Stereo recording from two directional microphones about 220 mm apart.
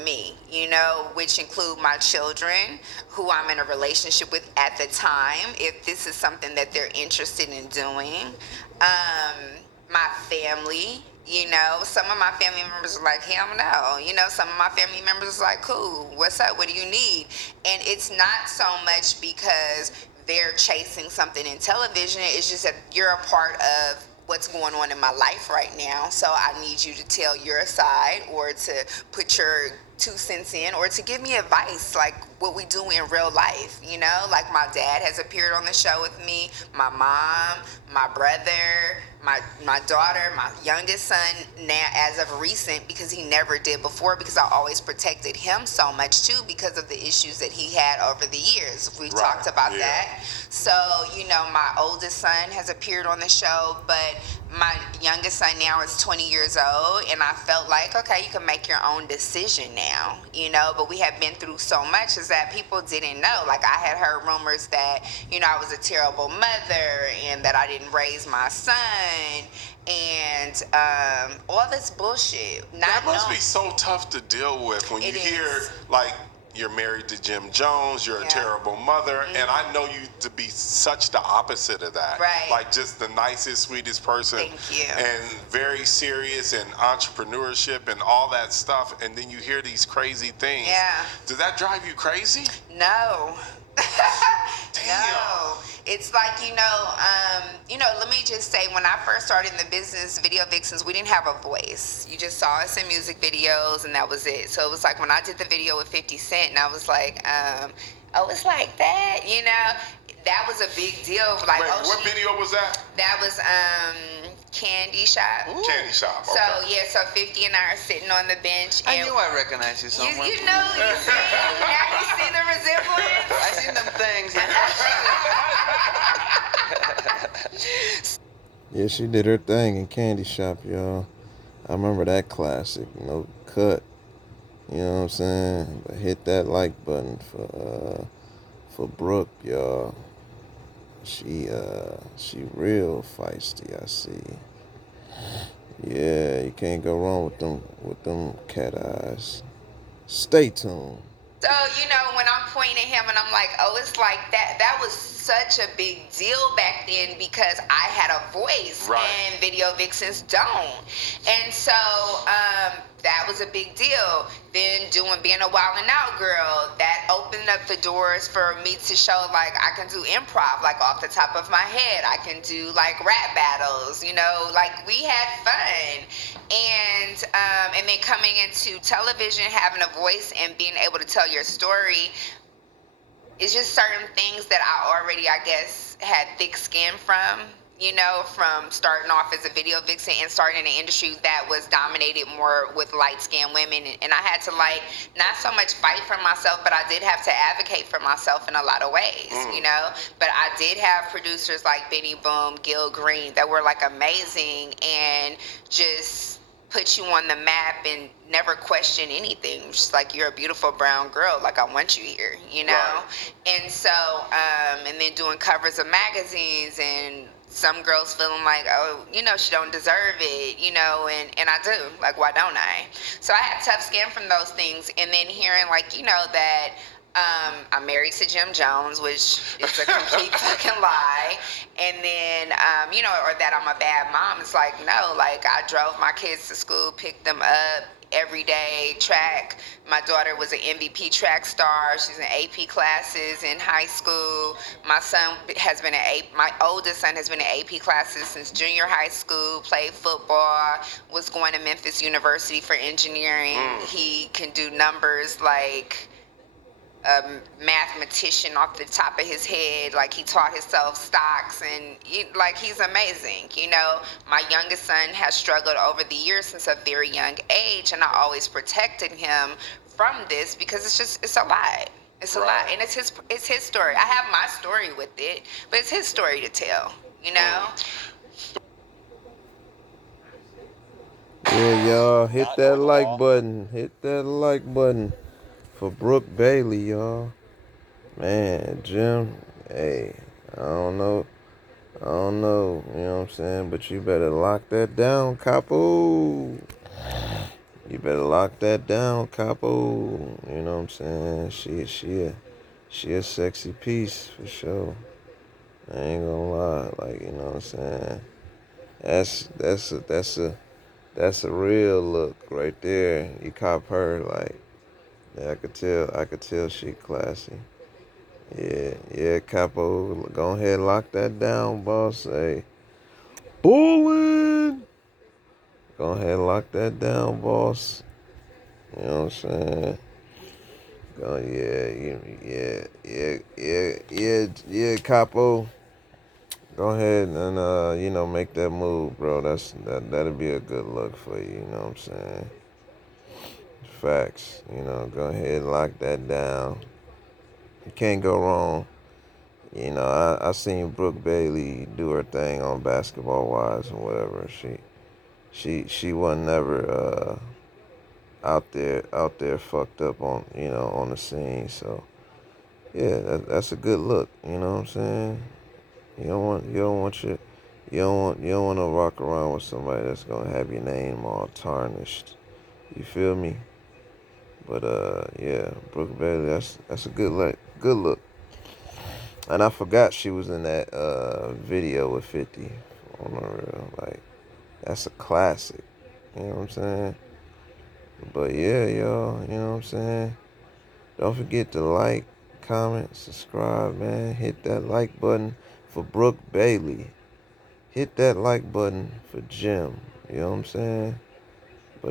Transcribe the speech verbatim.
me, you know, which include my children who I'm in a relationship with at the time, if this is something that they're interested in doing. Um, my family, you know, some of my family members are like, hell no. You know, some of my family members are like, cool, what's up? What do you need? And it's not so much because they're chasing something in television. It's just that you're a part of what's going on in my life right now. So I need you to tell your side or to put your two cents in or to give me advice, like what we do in real life, you know? Like my dad has appeared on the show with me, my mom, my brother, my my daughter, my youngest son now as of recent, because he never did before, because I always protected him so much too because of the issues that he had over the years. We've right. talked about yeah. that. So, you know, my oldest son has appeared on the show, but my youngest son now is twenty years old, and I felt like, okay, you can make your own decision now, you know, but we have been through so much is that people didn't know. Like, I had heard rumors that, you know, I was a terrible mother and that I didn't raise my son and um, all this bullshit. Not that must knowing. be so tough to deal with when it you is. hear, like, you're married to Jim Jones, you're yeah. a terrible mother, mm-hmm. and I know you to be such the opposite of that. Right. Like, just the nicest, sweetest person. Thank you. And very serious in entrepreneurship and all that stuff, and then you hear these crazy things. Yeah. Does that drive you crazy? No. Damn. No. It's like, you know, um, you know, let me just say, when I first started in the business, Video Vixens, we didn't have a voice. You just saw us in music videos, and that was it. So it was like when I did the video with fifty Cent, and I was like, um, oh, it's like that, you know? That was a big deal. Like, Wait, oh, what she, video was that? That was um, Candy Shop. Ooh. Candy Shop. Okay. So yeah, so fifty and I are sitting on the bench. I and knew I recognized you somewhere. You, you know, you see, now you see the resemblance. I seen them things. Yeah, she did her thing in Candy Shop, y'all. I remember that classic. No cut. You know what I'm saying? But hit that like button for uh, for Brooke, y'all. She uh she real feisty, I see. Yeah, you can't go wrong with them with them cat eyes. Stay tuned. So, you know, when I'm pointing at him and I'm like, oh, it's like that, that was such a big deal back then because I had a voice right. and Video Vixens don't. And so um, that was a big deal. Then doing Being a Wild and Out Girl, that opened up the doors for me to show, like, I can do improv, like, off the top of my head. I can do, like, rap battles, you know, like, we had fun. And, um, and then coming into television, having a voice and being able to tell your story, it's just certain things that I already, I guess, had thick skin from. You know, from starting off as a video vixen and starting in an industry that was dominated more with light-skinned women. And I had to, like, not so much fight for myself, but I did have to advocate for myself in a lot of ways, mm. you know. But I did have producers like Benny Boom, Gil Green, that were, like, amazing and just put you on the map and never question anything. Just like, you're a beautiful brown girl, like, I want you here, you know? Right. And so, um, and then doing covers of magazines and some girls feeling like, oh, you know, she don't deserve it, you know, and, and I do. Like, why don't I? So I had tough skin from those things. And then hearing, like, you know, that um, I'm married to Jim Jones, which is a complete fucking lie. And then, um, you know, or that I'm a bad mom. It's like, no, like, I drove my kids to school, picked them up every day, track. My daughter was an M V P track star. She's in A P classes in high school. My son has been in A, my oldest son has been in A P classes since junior high school, played football, was going to Memphis University for engineering. Mm. He can do numbers like a mathematician off the top of his head. Like, he taught himself stocks, and he, like, he's amazing. You know, my youngest son has struggled over the years since a very young age, and I always protected him from this because it's just, it's a lot. It's right. a lot, and it's his, it's his story. I have my story with it, but it's his story to tell, you know? Yeah, y'all, hit that like button. Hit that like button for Brooke Bailey, y'all. Man, Jim, hey, I don't know. I don't know, you know what I'm saying? But you better lock that down, Capo. You better lock that down, Capo. You know what I'm saying? She, she, a, she a sexy piece for sure. I ain't gonna lie, like, you know what I'm saying? That's, that's a, that's a, that's a real look right there. You cop her, like, yeah, I could tell. I could tell she classy. Yeah, yeah, Capo. Go ahead, lock that down, boss. Hey, bullin'. Go ahead, lock that down, boss. You know what I'm saying? Go, yeah, yeah, yeah, yeah, yeah, yeah, Capo. Go ahead and uh, you know, make that move, bro. That's that. That'll be a good look for you. You know what I'm saying? Facts, you know, go ahead and lock that down. You can't go wrong. You know, I, I seen Brooke Bailey do her thing on Basketball Wives and whatever. She she she wasn't never uh, out there out there fucked up on, you know, on the scene. So yeah, that, that's a good look, you know what I'm saying? You don't want you don't want your you don't want you don't want to rock around with somebody that's gonna have your name all tarnished. You feel me? But uh, yeah, Brooke Bailey, that's that's a good look, good look. And I forgot she was in that uh video with fifty on the real. Like, that's a classic. You know what I'm saying? But yeah, y'all, you know what I'm saying? Don't forget to like, comment, subscribe, man. Hit that like button for Brooke Bailey. Hit that like button for Jim. You know what I'm saying?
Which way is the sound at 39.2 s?
35° right (ahead or behind).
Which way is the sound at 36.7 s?
45° right (ahead or behind).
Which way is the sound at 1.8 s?
55° right (ahead or behind).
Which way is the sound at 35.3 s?
50° right (ahead or behind).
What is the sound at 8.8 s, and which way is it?
A man's voice, 55° right (ahead or behind).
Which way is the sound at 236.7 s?
50° right (ahead or behind).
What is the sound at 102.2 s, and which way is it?
A woman's voice, 55° right (ahead or behind).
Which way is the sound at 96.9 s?
35° right (ahead or behind).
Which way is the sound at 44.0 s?
50° right (ahead or behind).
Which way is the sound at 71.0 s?
40° right (ahead or behind).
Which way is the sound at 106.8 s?
45° right (ahead or behind).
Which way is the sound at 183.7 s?
50° right (ahead or behind).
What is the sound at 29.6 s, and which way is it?
Speech, 35° right (ahead or behind).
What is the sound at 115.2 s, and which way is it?
Speech, 45° right (ahead or behind).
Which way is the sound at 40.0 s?
50° right (ahead or behind).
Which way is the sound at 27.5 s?
50° right (ahead or behind).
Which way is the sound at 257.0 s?
50° right (ahead or behind).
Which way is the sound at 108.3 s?
55° right (ahead or behind).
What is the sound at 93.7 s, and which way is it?
Cough, 40° right (ahead or behind).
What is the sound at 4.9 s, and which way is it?
A man's voice, 50° right (ahead or behind).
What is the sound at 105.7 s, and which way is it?
Speech, 55° right (ahead or behind).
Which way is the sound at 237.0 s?
50° right (ahead or behind).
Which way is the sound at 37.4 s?
50° right (ahead or behind).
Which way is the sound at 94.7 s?
40° right (ahead or behind).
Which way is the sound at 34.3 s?
35° right (ahead or behind).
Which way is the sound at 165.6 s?
55° right (ahead or behind).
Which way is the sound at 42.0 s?
35° right (ahead or behind).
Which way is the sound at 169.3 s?
50° right (ahead or behind).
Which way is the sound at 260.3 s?
55° right (ahead or behind).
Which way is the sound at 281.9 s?
Centre (ahead or behind).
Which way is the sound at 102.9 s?
10° right (ahead or behind).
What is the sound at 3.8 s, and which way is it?
Speech, 40° right (ahead or behind).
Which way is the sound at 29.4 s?
50° right (ahead or behind).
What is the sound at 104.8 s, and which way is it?
Speech, 45° right (ahead or behind).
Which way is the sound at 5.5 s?
40° right (ahead or behind).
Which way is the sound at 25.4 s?
50° right (ahead or behind).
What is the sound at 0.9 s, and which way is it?
Speech, 40° right (ahead or behind).